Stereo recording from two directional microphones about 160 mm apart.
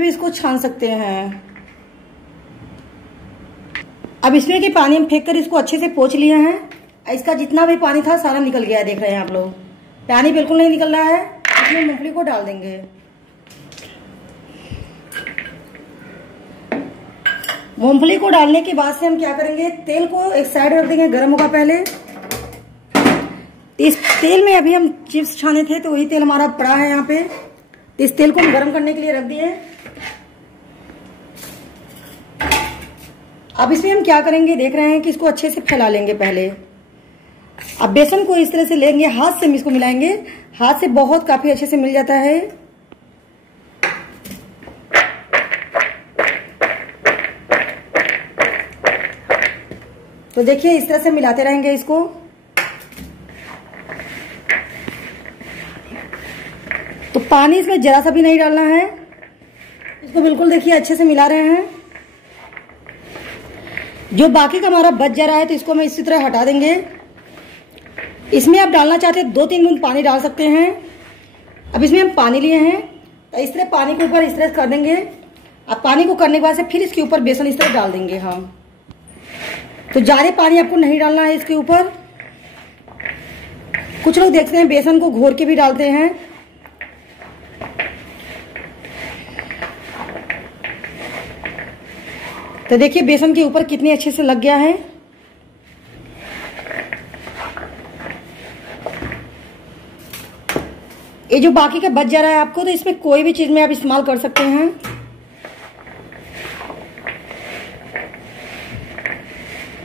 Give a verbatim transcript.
इसको छान सकते हैं। अब इसमें के पानी हम फेंक कर इसको अच्छे से पोंछ लिए हैं। इसका जितना भी पानी था सारा निकल गया है, देख रहे हैं आप लोग, पानी बिल्कुल नहीं निकल रहा है। इसमें मूंगफली को डाल देंगे। मूंगफली को डालने के बाद से हम क्या करेंगे, तेल को एक साइड रख देंगे, गर्म होगा पहले। इस तेल में अभी हम चिप्स छाने थे तो वही तेल हमारा पड़ा है यहाँ पे। इस तेल को हम गर्म करने के लिए रख दिए। अब इसमें हम क्या करेंगे, देख रहे हैं कि इसको अच्छे से फैला लेंगे पहले। अब बेसन को इस तरह से लेंगे, हाथ से हम इसको मिलाएंगे। हाथ से बहुत काफी अच्छे से मिल जाता है। तो देखिए इस तरह से मिलाते रहेंगे इसको। तो पानी इसमें जरा सा भी नहीं डालना है। इसको बिल्कुल देखिए अच्छे से मिला रहे हैं। जो बाकी का हमारा बच जा रहा है तो इसको हम इसी तरह हटा देंगे। इसमें आप डालना चाहते हैं दो तीन बूंद पानी डाल सकते हैं। अब इसमें हम पानी लिए हैं तो इस तरह पानी के ऊपर इस तरह कर देंगे। अब पानी को करने के बाद से फिर इसके ऊपर बेसन इस तरह डाल देंगे हम। तो ज्यादा पानी आपको नहीं डालना है इसके ऊपर। कुछ लोग देखते हैं बेसन को घोर के भी डालते हैं। तो देखिए बेसन के ऊपर कितने अच्छे से लग गया है। ये जो बाकी का बच जा रहा है आपको, तो इसमें कोई भी चीज में आप इस्तेमाल कर सकते हैं।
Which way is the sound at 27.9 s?
85° left.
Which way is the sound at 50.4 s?
80° left.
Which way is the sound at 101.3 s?
60° left (ahead or behind).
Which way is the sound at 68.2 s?
65° left (ahead or behind).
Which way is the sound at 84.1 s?
75° left (ahead or behind).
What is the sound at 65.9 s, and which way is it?
A woman's voice, 70° left (ahead or behind).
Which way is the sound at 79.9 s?
80° left.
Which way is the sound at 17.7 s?
55° left (ahead or behind).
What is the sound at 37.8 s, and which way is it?
A woman's voice, 50° left (ahead or behind).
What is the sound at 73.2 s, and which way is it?
A woman's voice, 85° left.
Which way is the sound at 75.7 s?
65° left (ahead or behind).